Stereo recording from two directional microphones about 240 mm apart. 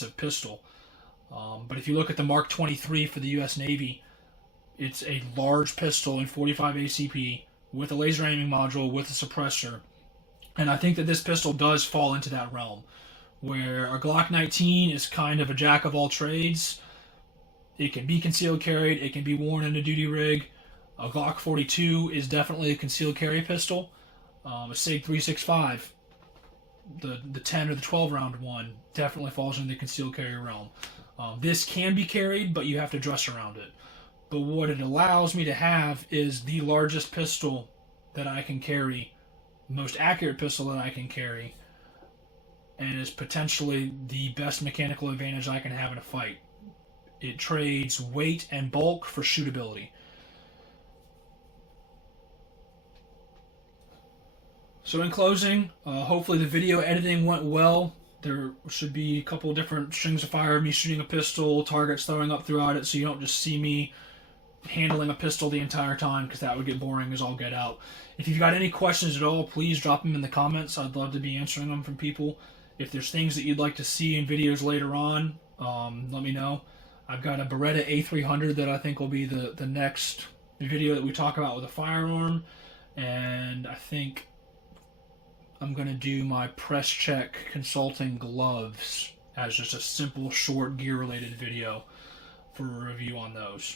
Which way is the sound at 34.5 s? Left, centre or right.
Right.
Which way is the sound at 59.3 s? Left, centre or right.
Right.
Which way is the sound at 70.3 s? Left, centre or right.
Right.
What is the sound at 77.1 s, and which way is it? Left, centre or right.
Speech, right.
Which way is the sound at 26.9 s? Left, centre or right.
Right.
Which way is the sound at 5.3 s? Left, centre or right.
Right.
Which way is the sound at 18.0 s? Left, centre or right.
Right.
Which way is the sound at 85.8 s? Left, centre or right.
Right.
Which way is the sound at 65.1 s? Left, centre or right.
Right.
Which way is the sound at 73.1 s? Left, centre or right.
Right.